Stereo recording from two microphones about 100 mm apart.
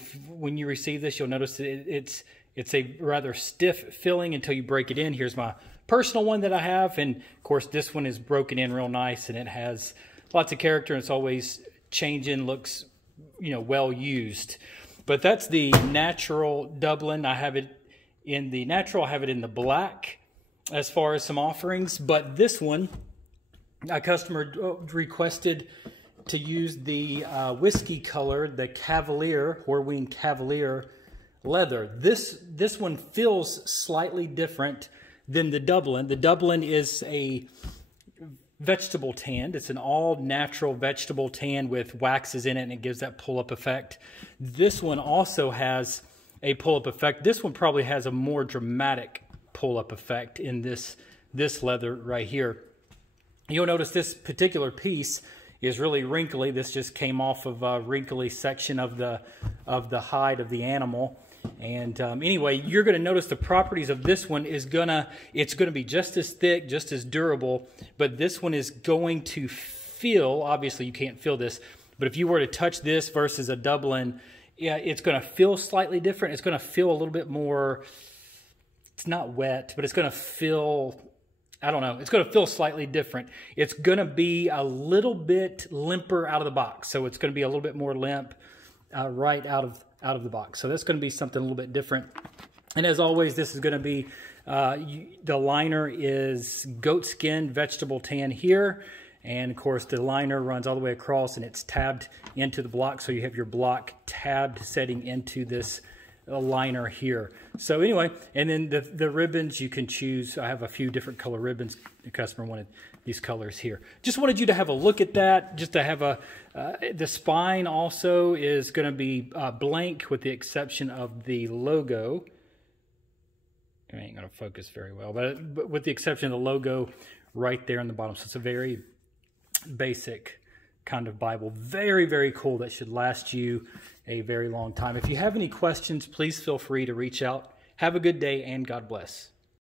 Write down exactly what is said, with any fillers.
when you receive this, you'll notice that it's it's a rather stiff filling until you break it in. Here's my personal one that I have, and of course this one is broken in real nice, and it has lots of character, and it's always changing, looks, you know, well used. But that's the natural Dublin. I have it in the natural, I have it in the black as far as some offerings, but this one, a customer requested to use the uh, whiskey color, the Cavalier, Horween Cavalier leather. This, this one feels slightly different than the Dublin. The Dublin is a vegetable tan. It's an all-natural vegetable tan with waxes in it, and it gives that pull-up effect. This one also has a pull-up effect. This one probably has a more dramatic pull-up effect in this, this leather right here. You'll notice this particular piece is really wrinkly. This just came off of a wrinkly section of the, of the hide of the animal. And um, anyway, you're going to notice the properties of this one is gonna, it's going to be just as thick, just as durable, but this one is going to feel, obviously you can't feel this, but if you were to touch this versus a Dublin, yeah, it's going to feel slightly different. It's going to feel a little bit more, it's not wet, but it's going to feel, I don't know, it's going to feel slightly different. It's going to be a little bit limper out of the box, so it's going to be a little bit more limp uh, right out of out of the box. So that's going to be something a little bit different. And as always, this is going to be, uh, you, the liner is goatskin vegetable tan here. And of course the liner runs all the way across, and it's tabbed into the block. So you have your block tabbed setting into this uh, liner here. So anyway, and then the, the ribbons you can choose. I have a few different color ribbons. The customer wanted these colors here. Just wanted you to have a look at that, just to have a, uh, the spine also is going to be uh, blank with the exception of the logo. It ain't going to focus very well, but, but with the exception of the logo right there in the bottom. So it's a very basic kind of Bible. Very, very cool. That should last you a very long time. If you have any questions, please feel free to reach out. Have a good day, and God bless.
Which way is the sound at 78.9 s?
20° right (ahead or behind).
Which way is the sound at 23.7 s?
10° right (ahead or behind).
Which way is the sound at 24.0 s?
30° right (ahead or behind).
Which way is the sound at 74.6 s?
5° right (ahead or behind).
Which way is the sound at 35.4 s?
90° left.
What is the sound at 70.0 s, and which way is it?
Speech, 5° right (ahead or behind).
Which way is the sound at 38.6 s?
20° left (ahead or behind).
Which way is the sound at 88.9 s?
35° right (ahead or behind).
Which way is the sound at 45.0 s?
35° left (ahead or behind).